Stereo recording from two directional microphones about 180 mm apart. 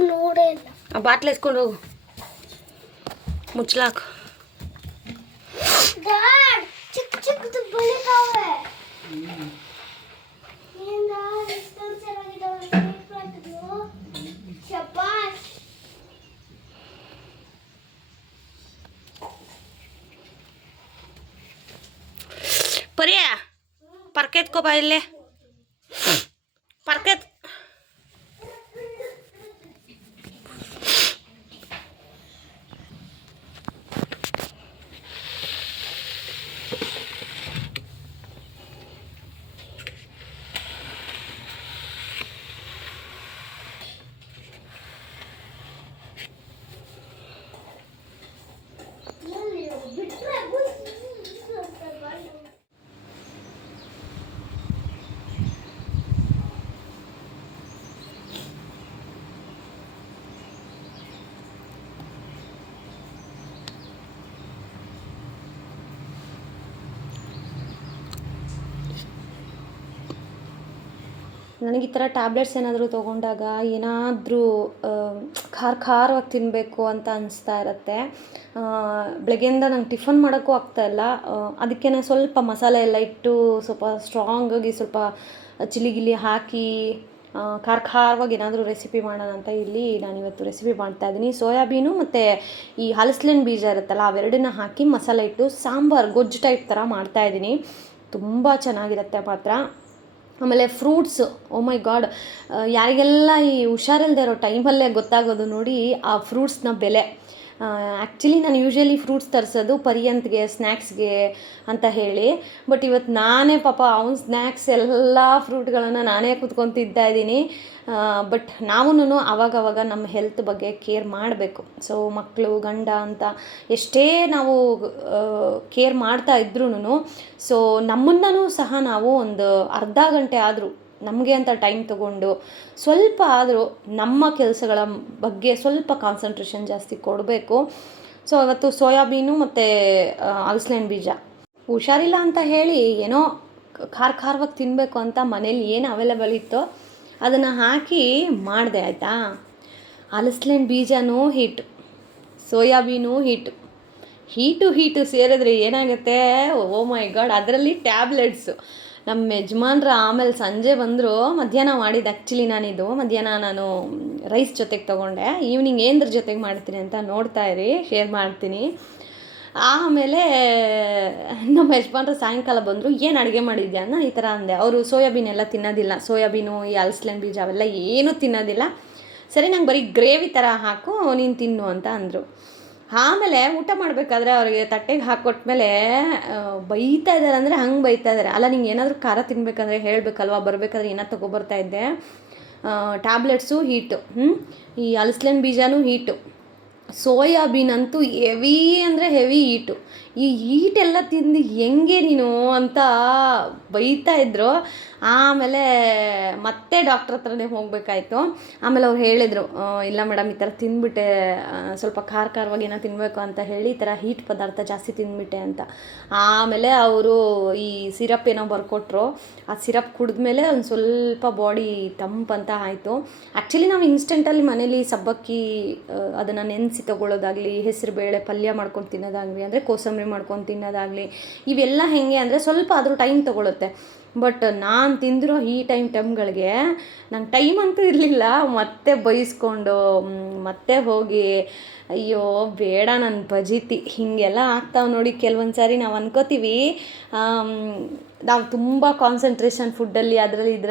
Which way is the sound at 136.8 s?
25° right (ahead or behind).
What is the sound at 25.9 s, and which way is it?
Sneeze, centre (ahead or behind).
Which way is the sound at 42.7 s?
Centre (ahead or behind).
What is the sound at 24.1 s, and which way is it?
A woman's voice, 5° right (ahead or behind).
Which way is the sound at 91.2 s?
20° right (ahead or behind).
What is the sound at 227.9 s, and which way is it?
A woman's voice, 20° right (ahead or behind).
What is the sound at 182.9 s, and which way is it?
A woman's voice, 25° right (ahead or behind).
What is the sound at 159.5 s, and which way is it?
Speech, 20° right (ahead or behind).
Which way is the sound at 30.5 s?
Centre (ahead or behind).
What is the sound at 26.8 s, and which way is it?
Dog, 5° left (ahead or behind).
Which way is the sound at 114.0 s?
25° right (ahead or behind).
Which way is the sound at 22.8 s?
Centre (ahead or behind).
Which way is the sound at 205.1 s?
25° right (ahead or behind).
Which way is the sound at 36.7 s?
5° left (ahead or behind).